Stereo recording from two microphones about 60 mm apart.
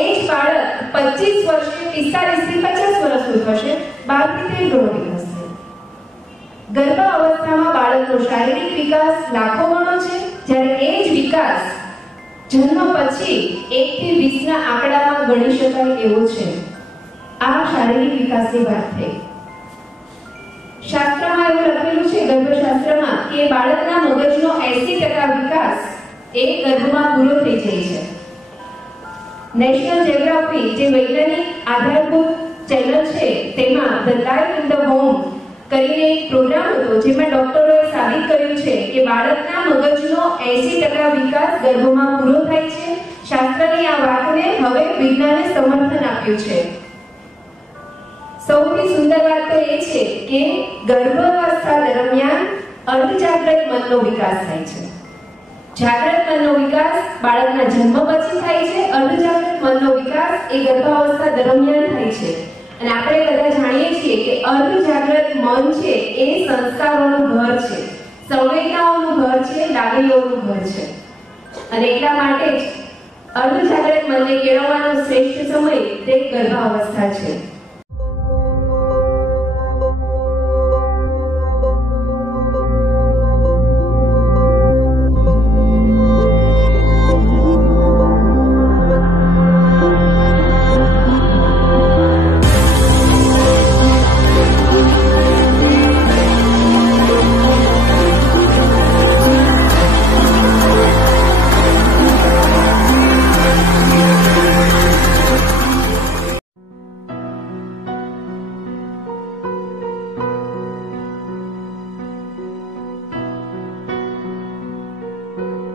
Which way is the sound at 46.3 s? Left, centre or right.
Centre.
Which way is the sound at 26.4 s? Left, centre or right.
Centre.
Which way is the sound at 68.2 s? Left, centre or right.
Centre.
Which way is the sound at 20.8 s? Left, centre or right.
Centre.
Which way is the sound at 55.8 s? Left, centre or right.
Centre.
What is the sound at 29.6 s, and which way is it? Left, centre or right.
A woman's voice, centre.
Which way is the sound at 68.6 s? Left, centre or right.
Centre.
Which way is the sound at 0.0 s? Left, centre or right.
Centre.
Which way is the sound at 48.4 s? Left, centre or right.
Centre.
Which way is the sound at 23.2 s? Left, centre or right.
Centre.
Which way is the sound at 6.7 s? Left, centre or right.
Centre.